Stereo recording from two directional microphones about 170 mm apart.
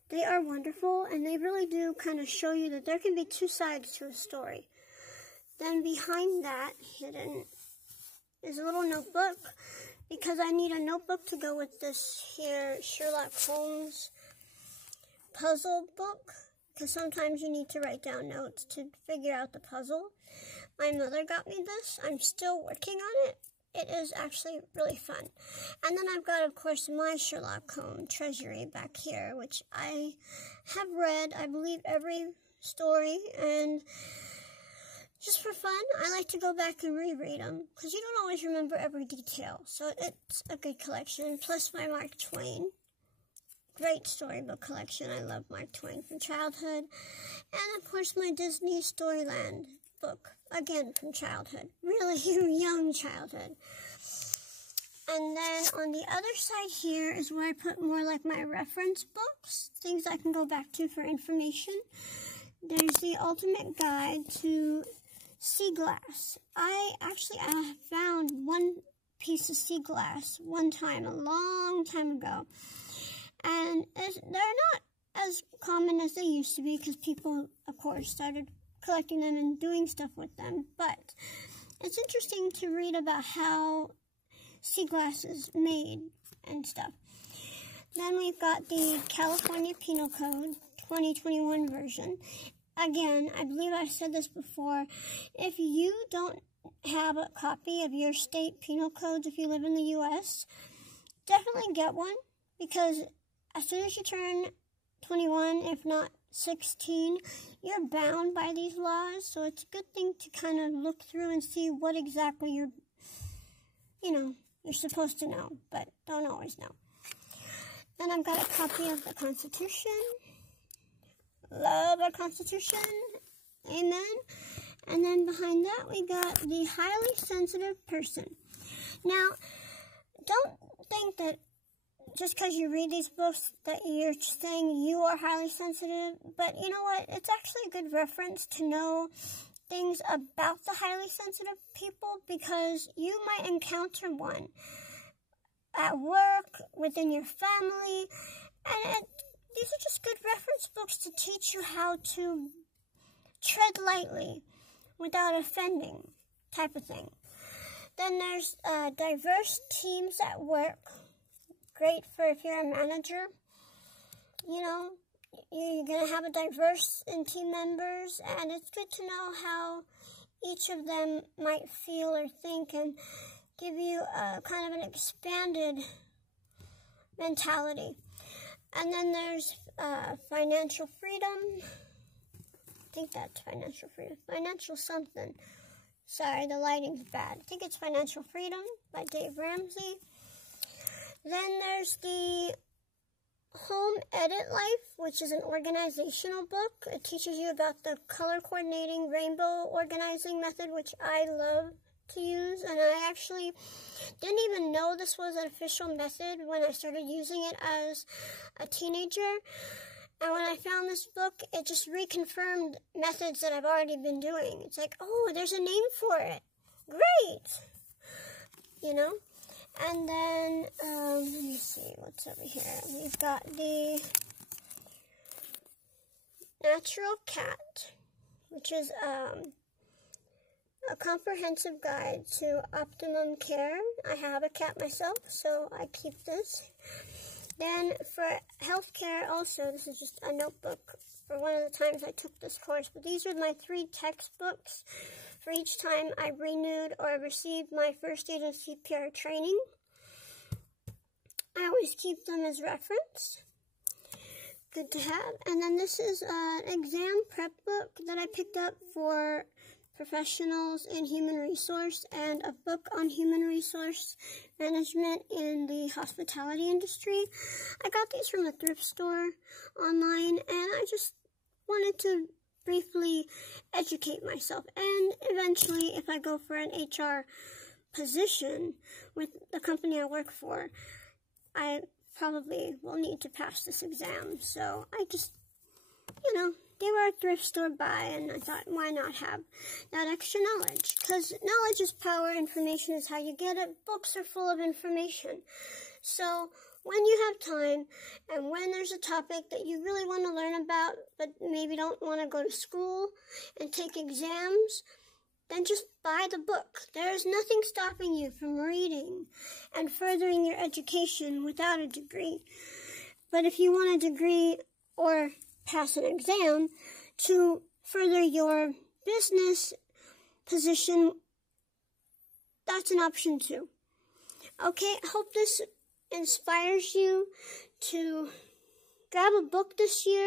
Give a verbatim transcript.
They are wonderful, and they really do kind of show you that there can be two sides to a story. Then behind that, hidden, is a little notebook, because I need a notebook to go with this here Sherlock Holmes puzzle book, because sometimes you need to write down notes to figure out the puzzle. My mother got me this. I'm still working on it. It is actually really fun. And then I've got, of course, my Sherlock Holmes treasury back here, which I have read, I believe, every story. And just for fun, I like to go back and reread them, because you don't always remember every detail. So it's a good collection. Plus my Mark Twain. Great storybook collection. I love Mark Twain from childhood. And, of course, my Disney Storyland book, again from childhood, really young childhood. And then on the other side here is where I put more like my reference books, things I can go back to for information. There's the Ultimate Guide to Sea Glass. I actually I found one piece of sea glass one time, a long time ago, and they're not as common as they used to be because people, of course, started collecting them and doing stuff with them, but it's interesting to read about how sea glass is made and stuff. Then we've got the California Penal Code twenty twenty-one version. Again, I believe I've said this before, if you don't have a copy of your state penal codes if you live in the U S, definitely get one, because as soon as you turn twenty-one, if not sixteen, you're bound by these laws, so it's a good thing to kind of look through and see what exactly you're, you know, you're supposed to know, but don't always know. Then I've got a copy of the Constitution. Love our Constitution. Amen. And then behind that, we got the Highly Sensitive Person. Now, don't think that just because you read these books that you're saying you are highly sensitive, but you know what? It's actually a good reference to know things about the highly sensitive people, because you might encounter one at work, within your family, and it, these are just good reference books to teach you how to tread lightly without offending type of thing. Then there's uh, diverse teams at work. Great for if you're a manager. You know, you're going to have a diverse in team members, and it's good to know how each of them might feel or think and give you a kind of an expanded mentality. And then there's uh, financial freedom. I think that's financial freedom. Financial something. Sorry, the lighting's bad. I think it's Financial Freedom by Dave Ramsey. Then there's the Home Edit Life, which is an organizational book. It teaches you about the color coordinating rainbow organizing method, which I love to use. And I actually didn't even know this was an official method when I started using it as a teenager. And when I found this book, it just reconfirmed methods that I've already been doing. It's like, oh, there's a name for it. Great! You know? And then, um, let me see, what's over here? We've got the Natural Cat, which is um, a comprehensive guide to optimum care. I have a cat myself, so I keep this. Then for healthcare also, this is just a notebook for one of the times I took this course. But these are my three textbooks for each time I renewed or received my first aid and C P R training. I always keep them as reference. Good to have. And then this is an exam prep book that I picked up for professionals in human resource and a book on human resource management in the hospitality industry. I got these from a thrift store online, and I just wanted to briefly educate myself. And eventually, if I go for an H R position with the company I work for, I probably will need to pass this exam. So I just, you know, they were a thrift store buy, and I thought, why not have that extra knowledge? Because knowledge is power, information is how you get it. Books are full of information. So when you have time, and when there's a topic that you really want to learn about, but maybe don't want to go to school and take exams, then just buy the book. There's nothing stopping you from reading and furthering your education without a degree. But if you want a degree or pass an exam to further your business position, that's an option too. Okay, I hope this inspires you to grab a book this year.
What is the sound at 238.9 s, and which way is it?
A child's voice, 10° left (ahead or behind).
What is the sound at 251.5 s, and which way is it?
A child's voice, 10° left (ahead or behind).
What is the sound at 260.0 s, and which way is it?
Child singing, 25° left (ahead or behind).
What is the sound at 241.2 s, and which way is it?
A child's voice, 10° left (ahead or behind).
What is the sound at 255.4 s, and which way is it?
A child's voice, 20° left (ahead or behind).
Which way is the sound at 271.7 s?
15° left (ahead or behind).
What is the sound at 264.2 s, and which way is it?
Speech, 15° left (ahead or behind).